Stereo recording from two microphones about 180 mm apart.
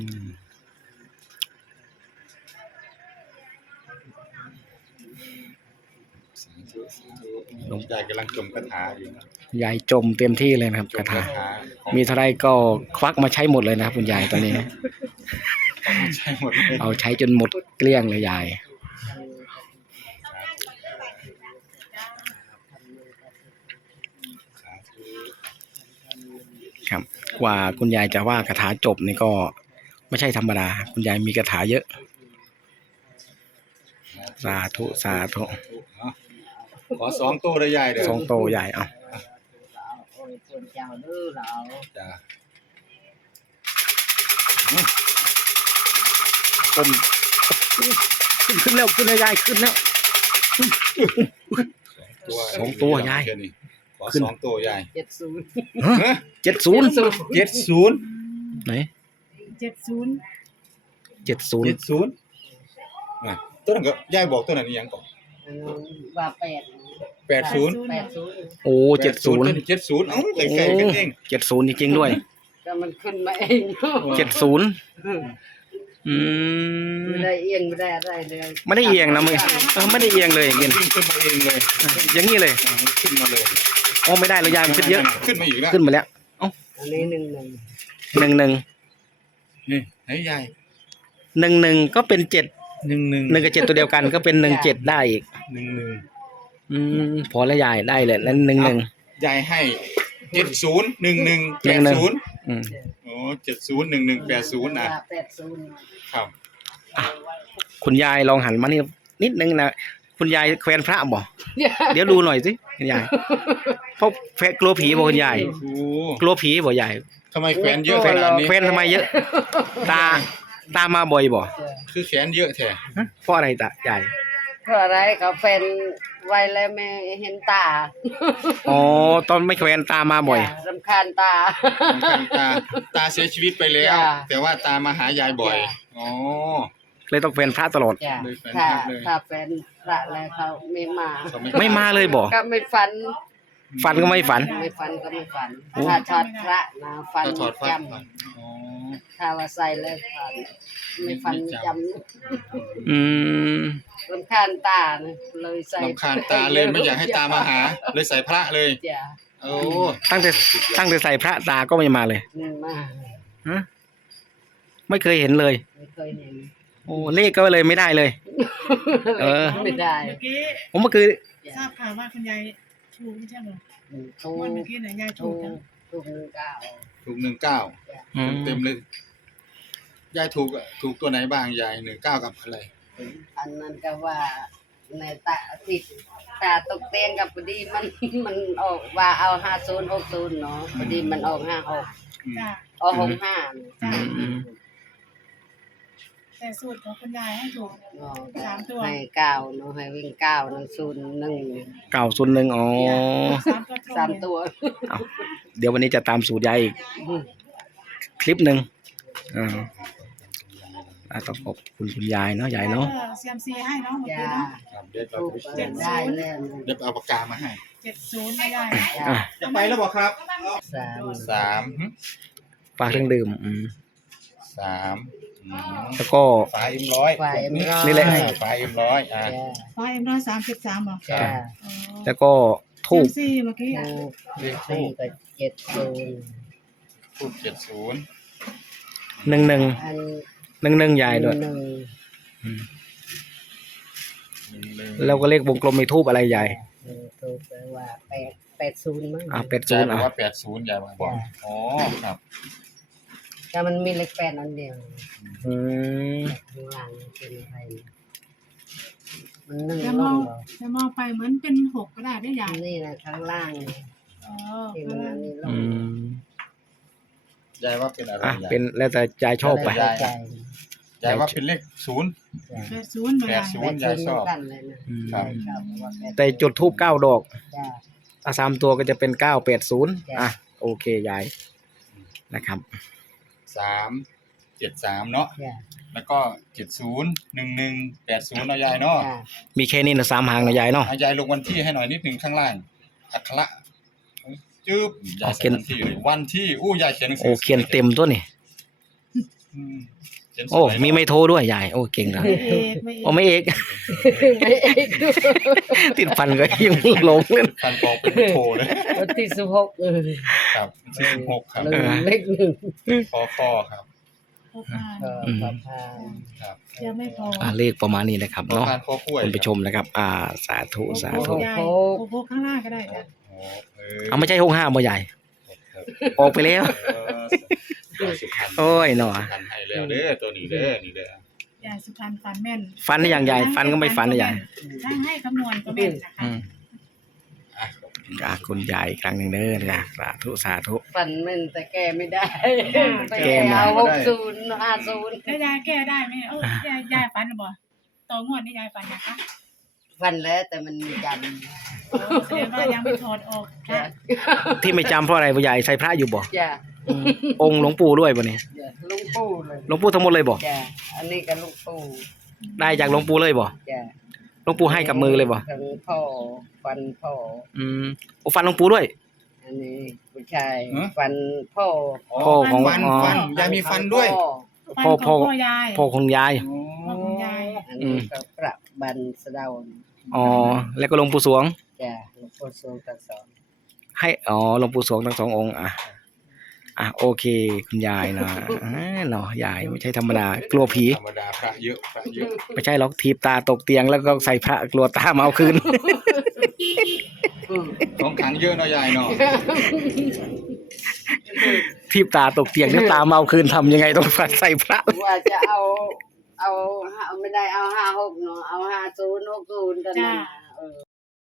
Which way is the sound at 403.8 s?
15° left (ahead or behind).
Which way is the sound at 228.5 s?
60° left (ahead or behind).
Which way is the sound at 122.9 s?
5° left (ahead or behind).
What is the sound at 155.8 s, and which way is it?
Speech, 50° left (ahead or behind).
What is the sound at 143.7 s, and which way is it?
Speech, 5° left (ahead or behind).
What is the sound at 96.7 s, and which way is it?
Speech, 25° left (ahead or behind).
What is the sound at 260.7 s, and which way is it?
Speech, 35° left (ahead or behind).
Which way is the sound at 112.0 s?
25° left (ahead or behind).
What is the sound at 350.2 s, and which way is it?
Speech, 10° left (ahead or behind).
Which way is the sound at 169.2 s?
Centre (ahead or behind).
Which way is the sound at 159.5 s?
10° left (ahead or behind).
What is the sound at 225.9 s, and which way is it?
Speech, 5° left (ahead or behind).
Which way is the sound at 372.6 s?
45° left (ahead or behind).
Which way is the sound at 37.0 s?
60° left (ahead or behind).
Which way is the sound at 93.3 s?
25° left (ahead or behind).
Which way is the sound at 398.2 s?
60° left (ahead or behind).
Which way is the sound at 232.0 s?
5° left (ahead or behind).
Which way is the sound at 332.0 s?
45° left (ahead or behind).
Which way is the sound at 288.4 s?
55° left (ahead or behind).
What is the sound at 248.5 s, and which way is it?
Speech, 10° right (ahead or behind).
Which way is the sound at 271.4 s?
60° left (ahead or behind).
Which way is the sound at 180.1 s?
55° left (ahead or behind).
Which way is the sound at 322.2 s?
40° left (ahead or behind).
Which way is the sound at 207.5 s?
15° left (ahead or behind).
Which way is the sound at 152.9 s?
5° left (ahead or behind).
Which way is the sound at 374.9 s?
5° left (ahead or behind).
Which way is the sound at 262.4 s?
5° left (ahead or behind).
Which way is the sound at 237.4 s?
60° left (ahead or behind).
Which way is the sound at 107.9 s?
Centre (ahead or behind).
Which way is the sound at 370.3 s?
5° left (ahead or behind).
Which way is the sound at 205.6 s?
15° left (ahead or behind).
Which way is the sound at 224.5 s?
55° left (ahead or behind).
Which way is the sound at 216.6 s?
55° left (ahead or behind).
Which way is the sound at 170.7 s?
20° left (ahead or behind).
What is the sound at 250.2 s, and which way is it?
Speech, 60° left (ahead or behind).